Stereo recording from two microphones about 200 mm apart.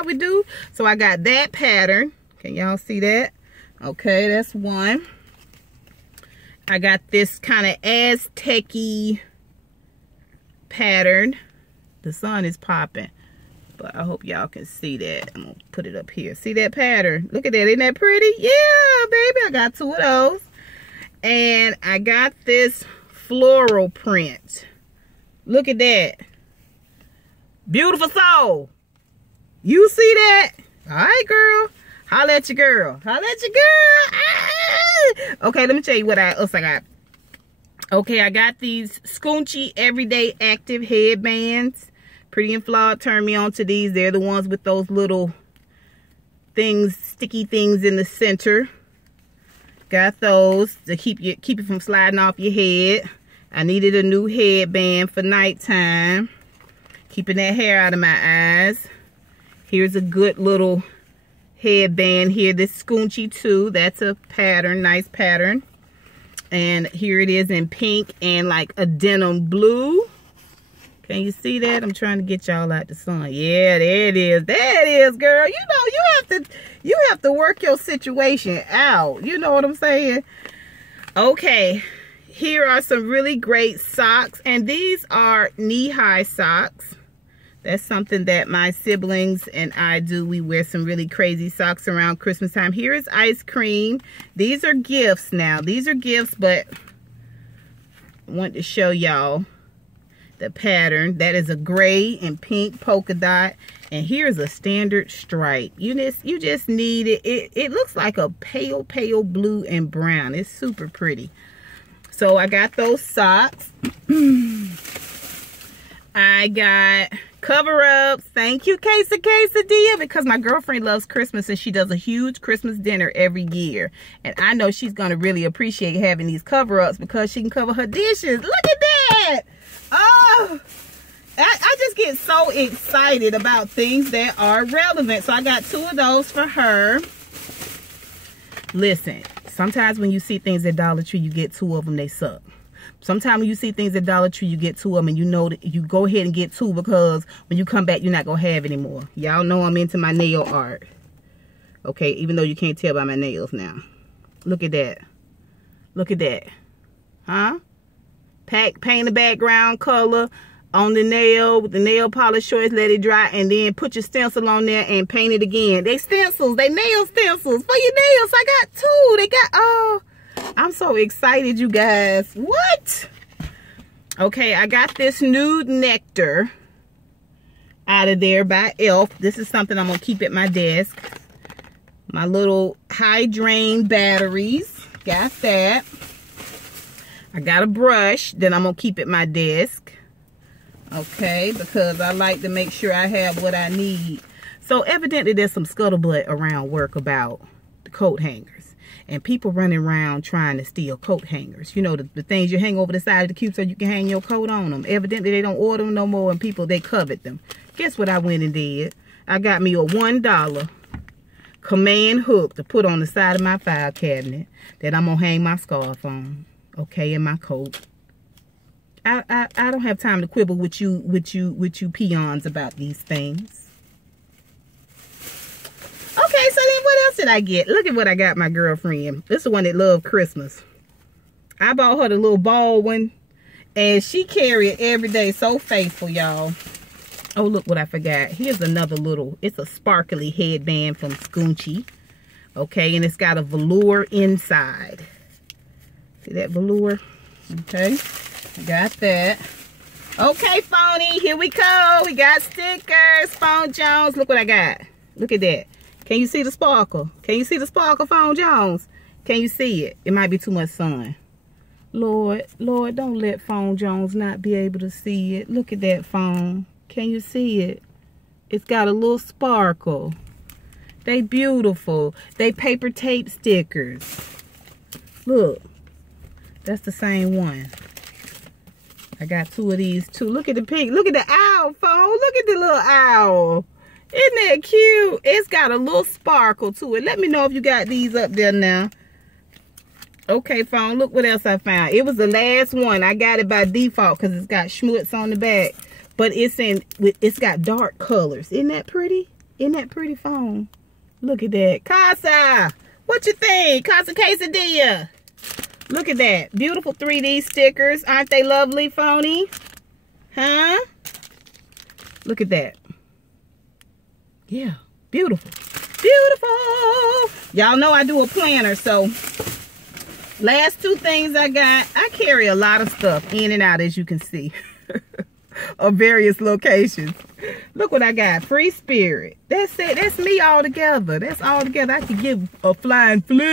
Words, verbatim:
we do. So I got that pattern. Can y'all see that? Okay, that's one. I got this kind of Aztec-y pattern. The sun is popping, but I hope y'all can see that. I'm gonna put it up here. See that pattern? Look at that. Isn't that pretty? Yeah, baby. I got two of those. And I got this floral print. Look at that. Beautiful soul. You see that? All right, girl. Holla at your girl. Holla at your girl. Ah! Okay, let me tell you what else I got. Okay, I got these Scoonchy Everyday Active headbands. Pretty and Flawed turned me on to these. They're the ones with those little things, sticky things in the center. Got those to keep you keep it from sliding off your head. I needed a new headband for nighttime. Keeping that hair out of my eyes. Here's a good little headband here. This Scoonchy too. That's a pattern, nice pattern. And here it is in pink and like a denim blue. Can you see that? I'm trying to get y'all out the sun. Yeah, there it is. There it is, girl. You know, you have to you have to work your situation out. You know what I'm saying? Okay. Here are some really great socks. And these are knee-high socks. That's something that my siblings and I do. We wear some really crazy socks around Christmas time. Here is ice cream. These are gifts now. These are gifts, but I want to show y'all the pattern. That is a gray and pink polka dot. And here's a standard stripe. You just, you just need it. It, it looks like a pale, pale blue and brown. It's super pretty. So I got those socks. I got cover-ups. Thank you, Queso Quesadilla, because my girlfriend loves Christmas and she does a huge Christmas dinner every year. And I know she's going to really appreciate having these cover-ups because she can cover her dishes. Look at that. Oh, I, I just get so excited about things that are relevant. So I got two of those for her. Listen, sometimes when you see things at Dollar Tree, you get two of them, they suck. Sometimes when you see things at Dollar Tree, you get two of them, and you know that you go ahead and get two because when you come back, you're not going to have anymore. Y'all know I'm into my nail art. Okay, even though you can't tell by my nails now. Look at that. Look at that. Huh? Pack, paint the background color on the nail with the nail polish shorts, let it dry, and then put your stencil on there and paint it again. They stencils, they nail stencils for your nails. I got two. They got, oh, I'm so excited, you guys. What? Okay, I got this Nude Nectar. out of there by E L F. This is something I'm going to keep at my desk. My little high drain batteries. Got that. I got a brush that I'm going to keep at my desk. Okay, because I like to make sure I have what I need. So evidently there's some scuttlebutt around work about the coat hangers. And people running around trying to steal coat hangers. You know, the, the things you hang over the side of the cube so you can hang your coat on them. Evidently they don't order them no more and people, they covet them. Guess what I went and did? I got me a one dollar command hook to put on the side of my file cabinet that I'm going to hang my scarf on. Okay, in my coat. I, I, I don't have time to quibble with you, with you, with you peons about these things. Okay, so then what else did I get? Look at what I got my girlfriend. This is the one that loved Christmas. I bought her the little ball one, and she carry it every day. So faithful, y'all. Oh, look what I forgot. Here's another little, it's a sparkly headband from Scoonchy. Okay, and it's got a velour inside. See that velour? Okay. Got that. Okay, Phony, here we go. We got stickers. Phone Jones, look what I got. Look at that. Can you see the sparkle? Can you see the sparkle, Phone Jones? Can you see it? It might be too much sun. Lord, Lord, don't let Phone Jones not be able to see it. Look at that phone. Can you see it? It's got a little sparkle. They beautiful. They paper tape stickers. Look. That's the same one. I got two of these too. Look at the pink. Look at the owl phone. Look at the little owl. Isn't that cute? It's got a little sparkle to it. Let me know if you got these up there now. Okay, phone. Look what else I found. It was the last one. I got it by default because it's got schmutz on the back. But it's in. It's got dark colors. Isn't that pretty? Isn't that pretty, phone? Look at that. Casa, what you think? Casa Quesadilla. Look at that. Beautiful three D stickers. Aren't they lovely, Phony? Huh? Look at that. Yeah. Beautiful. Beautiful. Y'all know I do a planner, so last two things I got. I carry a lot of stuff in and out, as you can see, of various locations. Look what I got. Free Spirit. That's it. That's me all together. That's all together. I could give a flying flip.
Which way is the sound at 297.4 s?
45° left (ahead or behind).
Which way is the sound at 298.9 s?
30° right (ahead or behind).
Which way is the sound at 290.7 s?
50° left (ahead or behind).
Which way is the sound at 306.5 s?
5° right (ahead or behind).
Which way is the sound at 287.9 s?
10° right (ahead or behind).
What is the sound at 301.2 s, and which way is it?
Speech, centre (ahead or behind).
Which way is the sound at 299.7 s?
45° left (ahead or behind).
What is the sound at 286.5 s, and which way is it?
Speech, 25° left (ahead or behind).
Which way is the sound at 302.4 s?
45° left (ahead or behind).